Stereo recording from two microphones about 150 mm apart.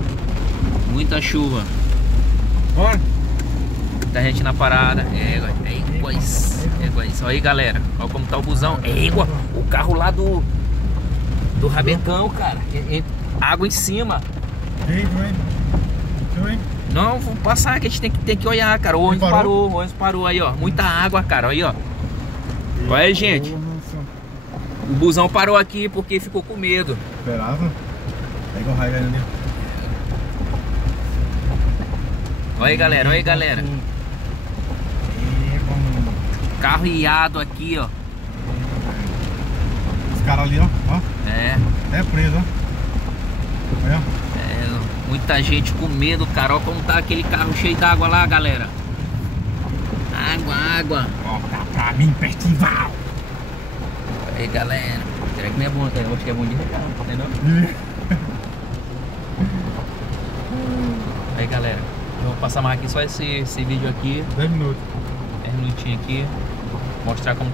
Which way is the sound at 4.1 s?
Centre (ahead or behind).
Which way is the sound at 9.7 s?
20° left (ahead or behind).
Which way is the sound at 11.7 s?
15° left (ahead or behind).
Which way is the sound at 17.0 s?
5° left (ahead or behind).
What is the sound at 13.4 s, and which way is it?
Speech, 20° left (ahead or behind).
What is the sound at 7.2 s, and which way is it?
Speech, centre (ahead or behind).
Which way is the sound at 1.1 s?
Centre (ahead or behind).